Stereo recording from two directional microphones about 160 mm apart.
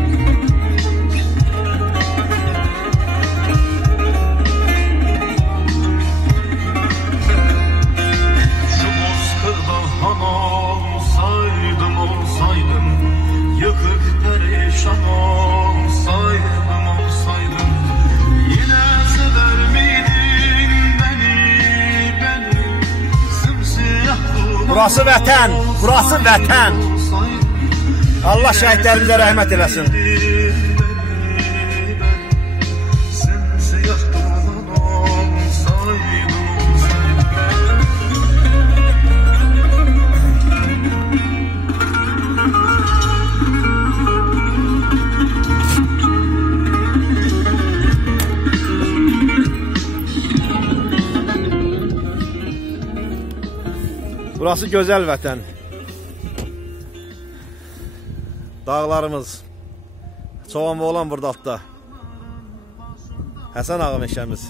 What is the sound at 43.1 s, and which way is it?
Music, 10° left (ahead or behind).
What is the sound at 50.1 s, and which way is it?
Music, 30° right (ahead or behind).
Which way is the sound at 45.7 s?
20° left (ahead or behind).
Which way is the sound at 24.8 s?
20° left (ahead or behind).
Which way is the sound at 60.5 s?
Centre (ahead or behind).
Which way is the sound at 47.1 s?
20° left (ahead or behind).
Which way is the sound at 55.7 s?
50° right (ahead or behind).